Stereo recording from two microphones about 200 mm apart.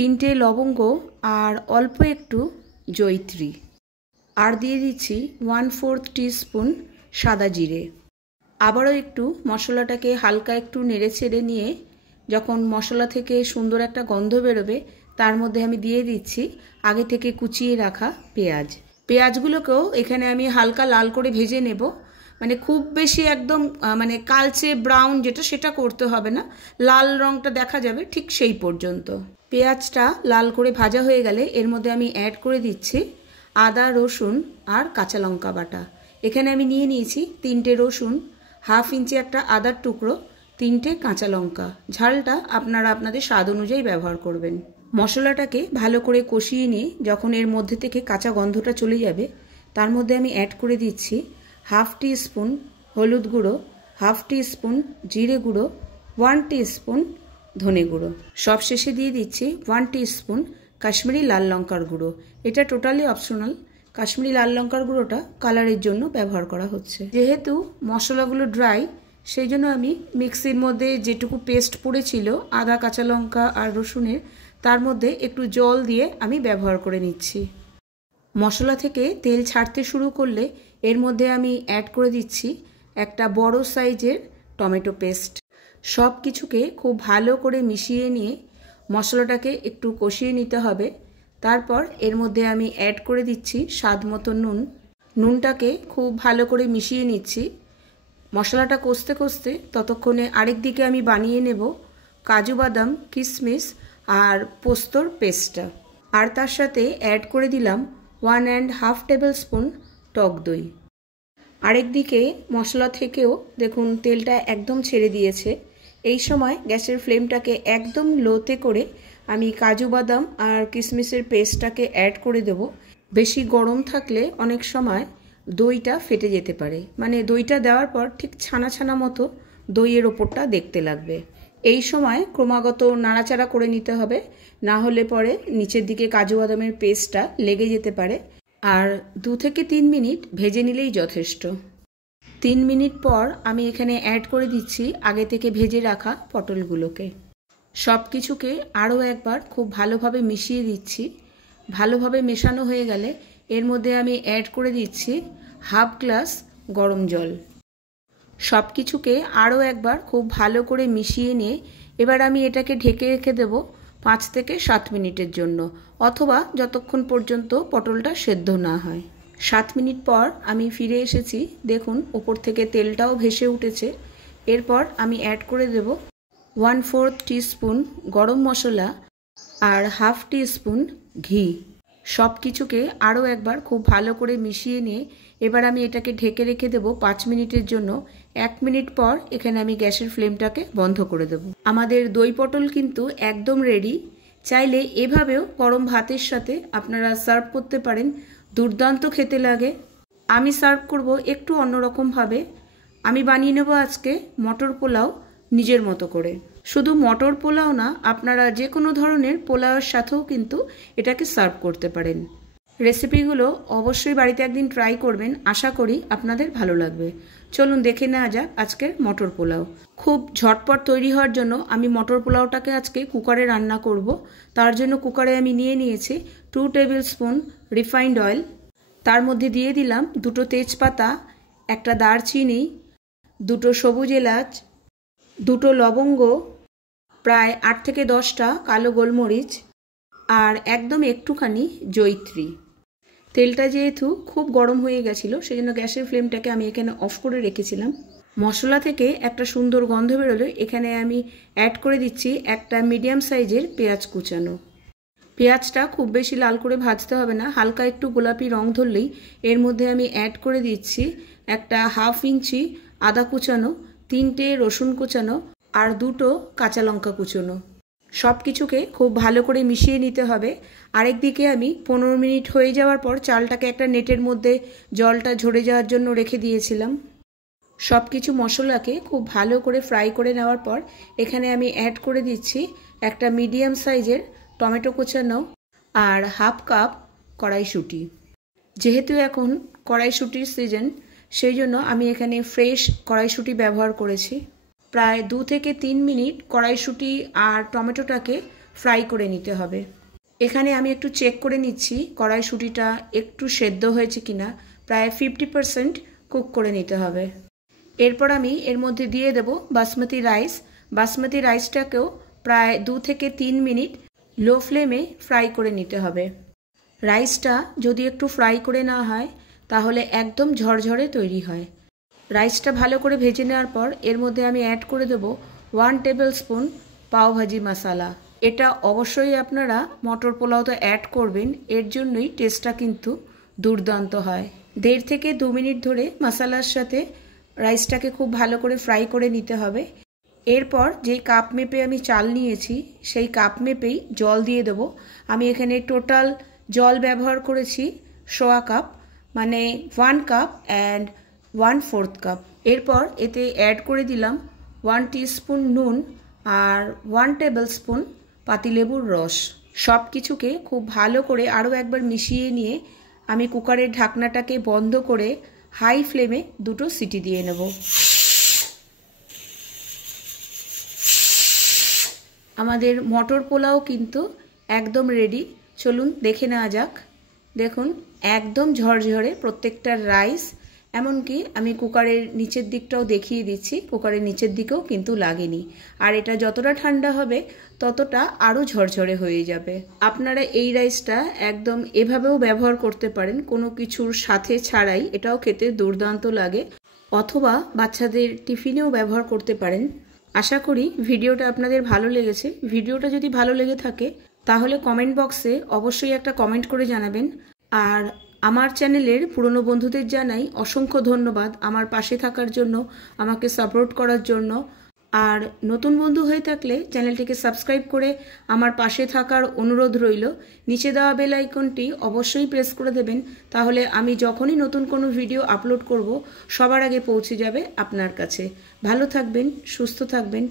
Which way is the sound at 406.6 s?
55° right (ahead or behind).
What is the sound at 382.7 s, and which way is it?
Speech, 45° right (ahead or behind).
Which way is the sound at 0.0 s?
55° right (ahead or behind).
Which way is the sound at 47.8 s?
50° right (ahead or behind).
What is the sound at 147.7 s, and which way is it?
A woman's voice, 55° right (ahead or behind).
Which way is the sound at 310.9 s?
55° right (ahead or behind).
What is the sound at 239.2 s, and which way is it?
Speech, 40° right (ahead or behind).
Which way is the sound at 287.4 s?
50° right (ahead or behind).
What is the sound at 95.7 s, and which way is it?
A woman's voice, 60° right (ahead or behind).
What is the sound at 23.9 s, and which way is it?
A woman's voice, 50° right (ahead or behind).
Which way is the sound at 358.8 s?
50° right (ahead or behind).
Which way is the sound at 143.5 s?
55° right (ahead or behind).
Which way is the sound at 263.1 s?
55° right (ahead or behind).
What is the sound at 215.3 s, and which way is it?
Speech, 55° right (ahead or behind).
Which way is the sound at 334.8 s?
55° right (ahead or behind).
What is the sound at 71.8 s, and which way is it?
Speech, 60° right (ahead or behind).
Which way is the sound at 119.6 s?
45° right (ahead or behind).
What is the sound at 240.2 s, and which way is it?
A woman's voice, 55° right (ahead or behind).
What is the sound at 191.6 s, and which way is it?
A woman's voice, 55° right (ahead or behind).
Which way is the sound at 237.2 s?
55° right (ahead or behind).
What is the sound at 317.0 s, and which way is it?
A woman's voice, 55° right (ahead or behind).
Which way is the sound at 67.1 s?
60° right (ahead or behind).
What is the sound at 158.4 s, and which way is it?
A woman's voice, 50° right (ahead or behind).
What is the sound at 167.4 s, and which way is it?
A woman's voice, 50° right (ahead or behind).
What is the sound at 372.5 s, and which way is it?
A woman's voice, 50° right (ahead or behind).